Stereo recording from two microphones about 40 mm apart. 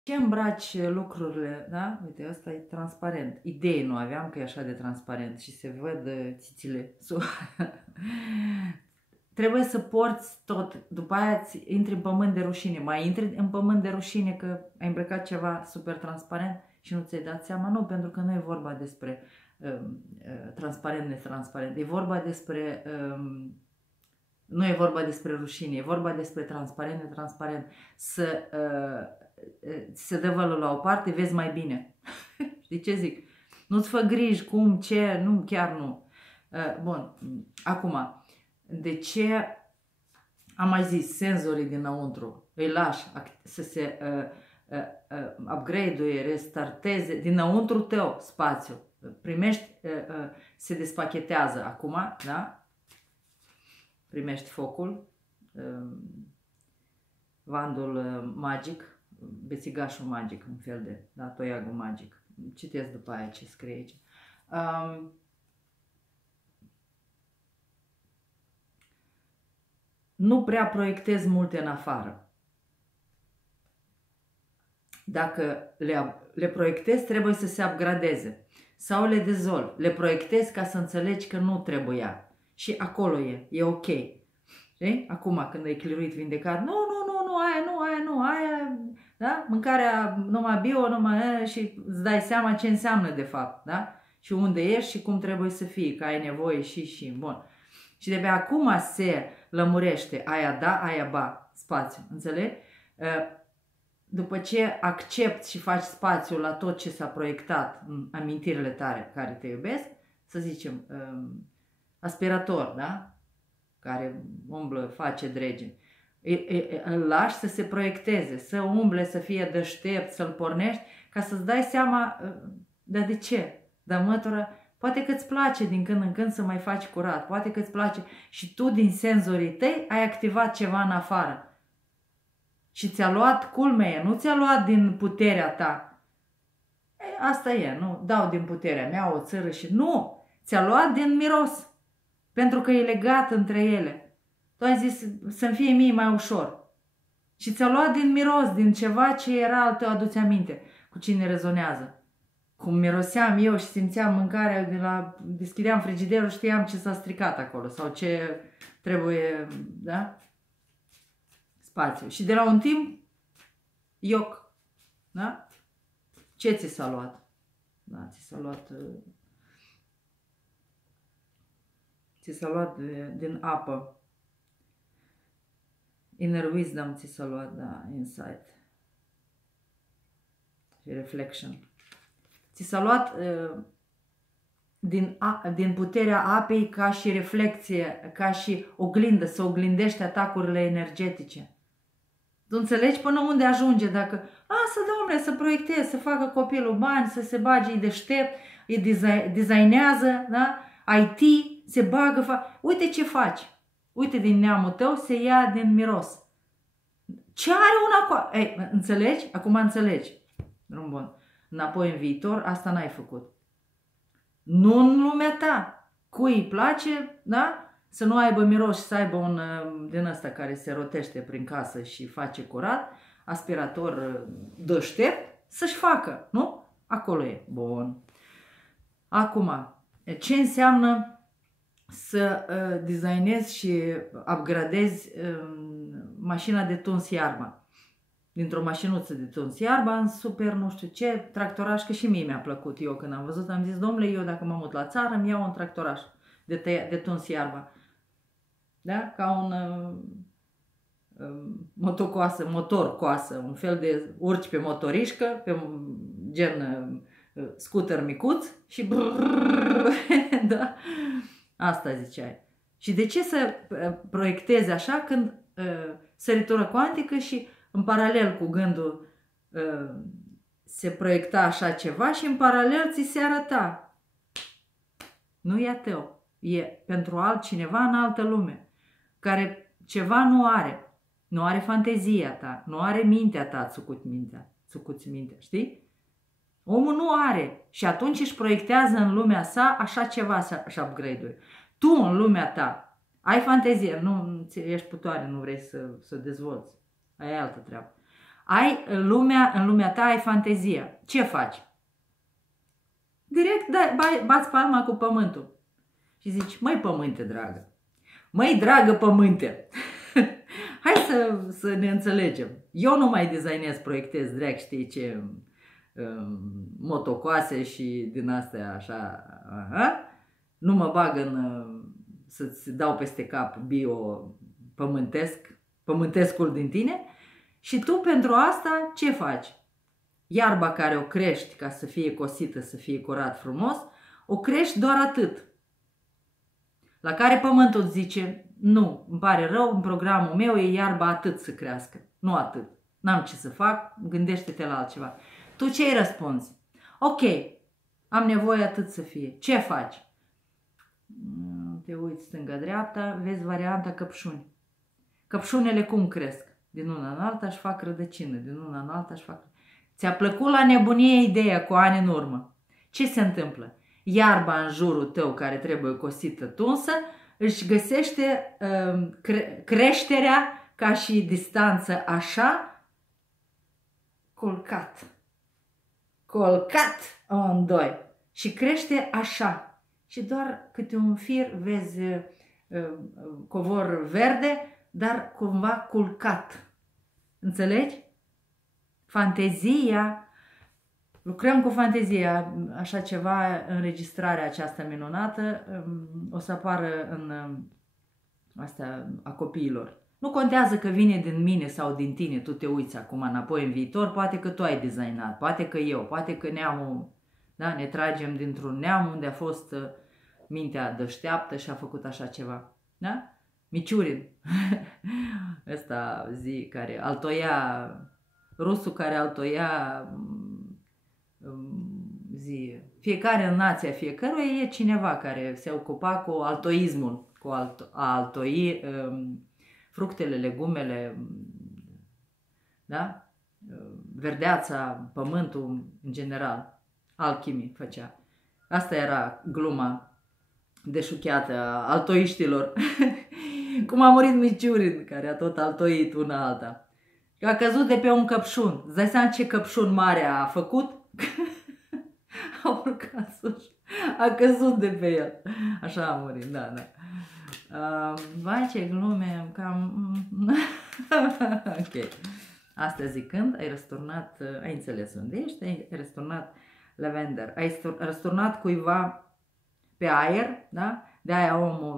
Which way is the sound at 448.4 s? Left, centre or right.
Centre.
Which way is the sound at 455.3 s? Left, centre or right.
Centre.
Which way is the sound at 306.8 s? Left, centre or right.
Centre.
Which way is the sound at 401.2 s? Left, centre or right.
Centre.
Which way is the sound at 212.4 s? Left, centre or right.
Centre.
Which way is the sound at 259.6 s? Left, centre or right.
Centre.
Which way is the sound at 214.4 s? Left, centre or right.
Centre.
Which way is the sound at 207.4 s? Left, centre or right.
Centre.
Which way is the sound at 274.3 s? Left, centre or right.
Centre.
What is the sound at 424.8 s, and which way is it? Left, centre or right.
Speech, centre.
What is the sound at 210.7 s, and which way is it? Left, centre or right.
Speech, centre.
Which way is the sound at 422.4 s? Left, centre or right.
Centre.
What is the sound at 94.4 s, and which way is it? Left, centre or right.
Speech, centre.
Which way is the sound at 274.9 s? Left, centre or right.
Centre.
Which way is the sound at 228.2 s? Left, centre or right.
Centre.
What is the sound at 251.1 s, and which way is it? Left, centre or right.
Speech, centre.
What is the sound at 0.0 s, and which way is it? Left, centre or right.
Speech, centre.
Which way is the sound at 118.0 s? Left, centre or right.
Centre.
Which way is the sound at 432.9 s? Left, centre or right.
Centre.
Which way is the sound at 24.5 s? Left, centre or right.
Centre.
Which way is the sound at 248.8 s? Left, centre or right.
Centre.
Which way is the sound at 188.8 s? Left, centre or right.
Centre.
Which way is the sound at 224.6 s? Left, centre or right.
Centre.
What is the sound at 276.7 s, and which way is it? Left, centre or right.
Speech, centre.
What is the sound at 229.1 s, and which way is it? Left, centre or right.
Speech, centre.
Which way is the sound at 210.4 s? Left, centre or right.
Centre.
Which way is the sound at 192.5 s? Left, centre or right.
Centre.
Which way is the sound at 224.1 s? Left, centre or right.
Right.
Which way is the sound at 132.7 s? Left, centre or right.
Centre.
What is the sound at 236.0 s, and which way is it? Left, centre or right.
Speech, centre.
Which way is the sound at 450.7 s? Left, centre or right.
Centre.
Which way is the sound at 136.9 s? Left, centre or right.
Centre.